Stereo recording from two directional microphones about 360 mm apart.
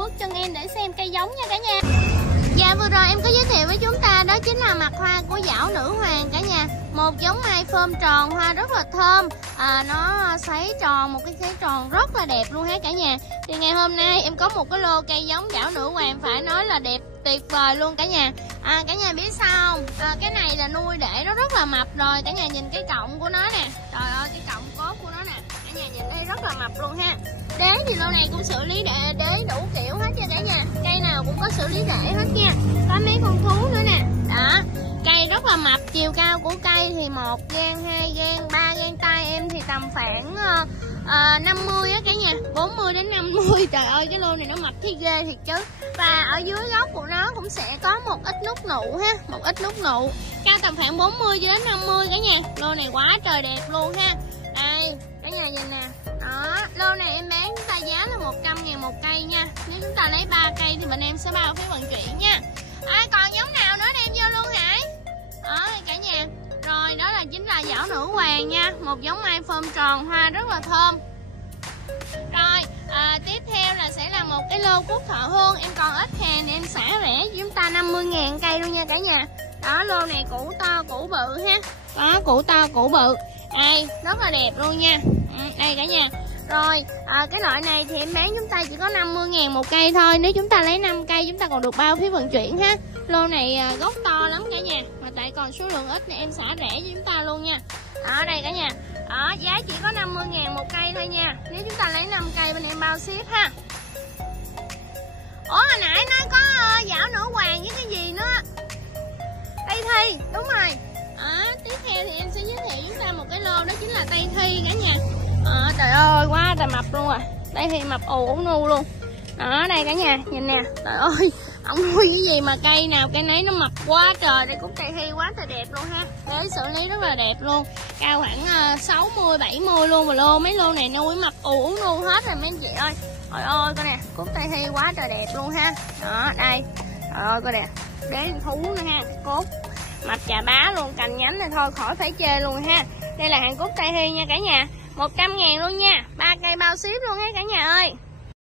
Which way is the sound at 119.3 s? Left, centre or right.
Centre.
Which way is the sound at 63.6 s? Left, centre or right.
Centre.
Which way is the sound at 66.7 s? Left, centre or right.
Centre.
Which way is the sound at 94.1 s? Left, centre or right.
Centre.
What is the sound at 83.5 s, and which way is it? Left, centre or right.
Speech, centre.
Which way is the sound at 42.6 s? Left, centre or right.
Centre.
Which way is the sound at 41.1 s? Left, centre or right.
Centre.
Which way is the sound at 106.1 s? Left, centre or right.
Centre.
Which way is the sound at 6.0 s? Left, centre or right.
Centre.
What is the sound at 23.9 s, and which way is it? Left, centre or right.
Music, centre.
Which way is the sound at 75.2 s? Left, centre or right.
Centre.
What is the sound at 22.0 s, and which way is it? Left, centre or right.
Speech, centre.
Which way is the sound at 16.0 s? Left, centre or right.
Centre.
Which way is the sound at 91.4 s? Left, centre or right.
Centre.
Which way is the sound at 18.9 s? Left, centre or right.
Centre.